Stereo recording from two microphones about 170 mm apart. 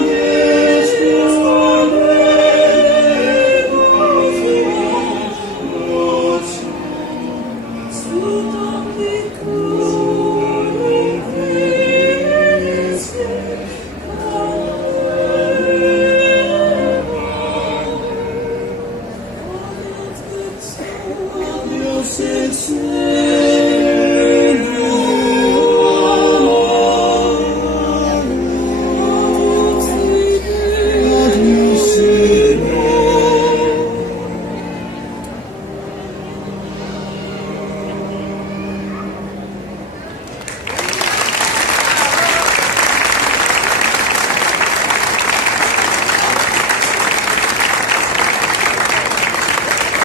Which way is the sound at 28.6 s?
50° left (ahead or behind).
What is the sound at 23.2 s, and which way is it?
Music, centre (ahead or behind).